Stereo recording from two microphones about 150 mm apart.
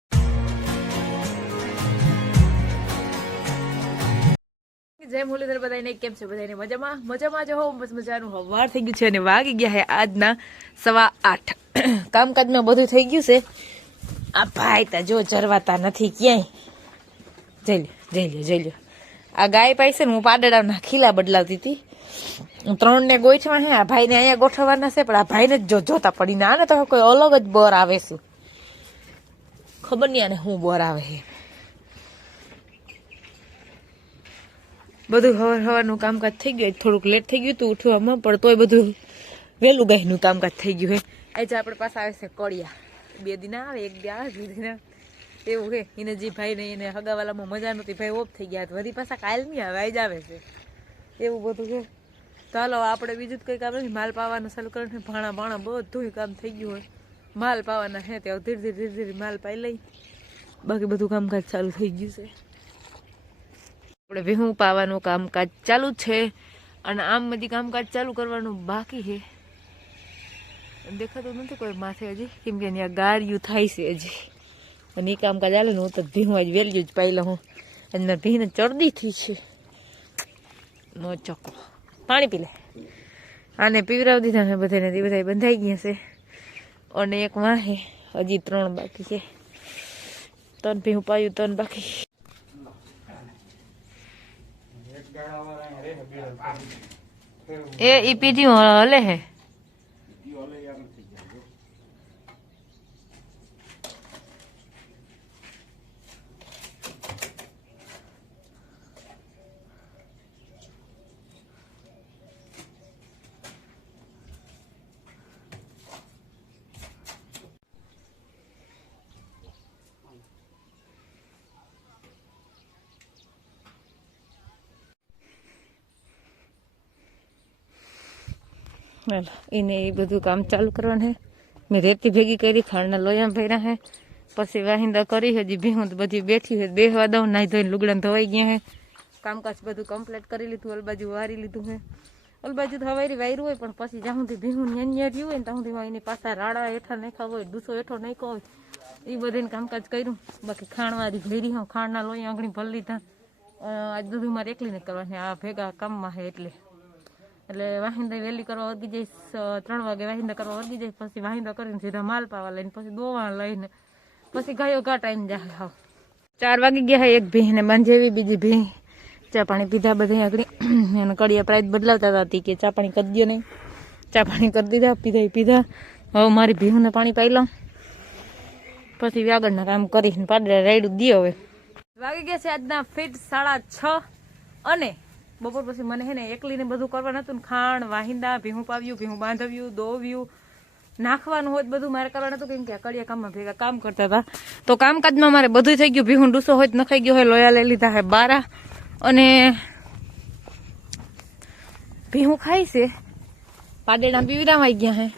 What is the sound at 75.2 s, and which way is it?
Speech, 50° right (ahead or behind).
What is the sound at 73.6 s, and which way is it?
Speech, 55° right (ahead or behind).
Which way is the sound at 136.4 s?
20° right (ahead or behind).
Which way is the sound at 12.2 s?
30° right (ahead or behind).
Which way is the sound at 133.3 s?
15° right (ahead or behind).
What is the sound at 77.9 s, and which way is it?
Speech, 15° right (ahead or behind).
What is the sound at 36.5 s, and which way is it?
Speech, 50° right (ahead or behind).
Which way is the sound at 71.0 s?
5° left (ahead or behind).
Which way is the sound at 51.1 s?
15° right (ahead or behind).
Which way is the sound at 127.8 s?
20° right (ahead or behind).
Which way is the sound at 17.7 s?
10° right (ahead or behind).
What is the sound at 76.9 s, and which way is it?
Speech, 25° right (ahead or behind).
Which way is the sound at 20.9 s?
15° right (ahead or behind).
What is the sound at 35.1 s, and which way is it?
A man's voice, 15° right (ahead or behind).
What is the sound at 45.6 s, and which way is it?
Speech, 5° right (ahead or behind).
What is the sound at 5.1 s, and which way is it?
A woman's voice, 5° right (ahead or behind).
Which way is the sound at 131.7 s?
40° right (ahead or behind).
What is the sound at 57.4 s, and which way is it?
Speech, 5° right (ahead or behind).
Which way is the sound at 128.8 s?
45° right (ahead or behind).